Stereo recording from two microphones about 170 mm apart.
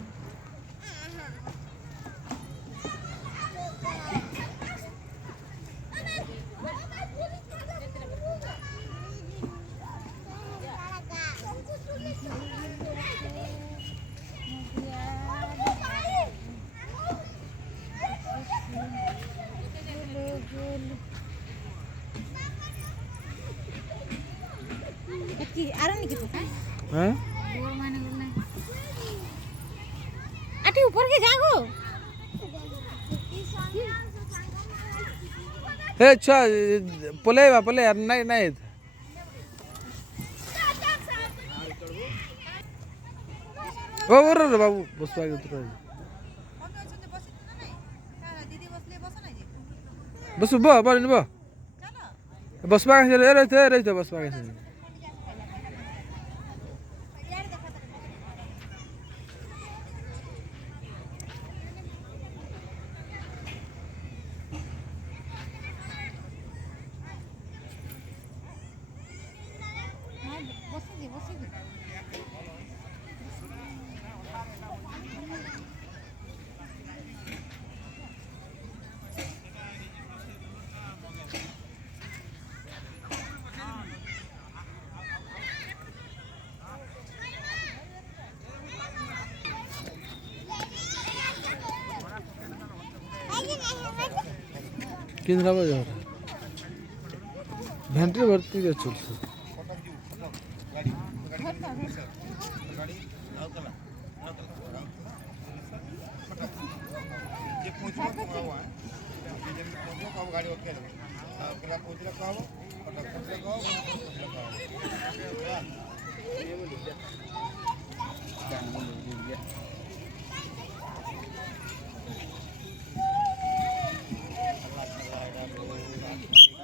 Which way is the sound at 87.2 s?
90° right.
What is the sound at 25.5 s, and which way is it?
Speech, 70° left (ahead or behind).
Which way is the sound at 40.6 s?
90° right.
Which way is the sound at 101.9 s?
55° right (ahead or behind).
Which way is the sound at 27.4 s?
70° right (ahead or behind).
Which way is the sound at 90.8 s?
80° right.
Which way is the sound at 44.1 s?
5° right (ahead or behind).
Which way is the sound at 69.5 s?
90° right.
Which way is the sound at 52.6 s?
10° right (ahead or behind).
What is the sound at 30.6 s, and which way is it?
Speech, 70° right (ahead or behind).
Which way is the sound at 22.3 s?
60° right (ahead or behind).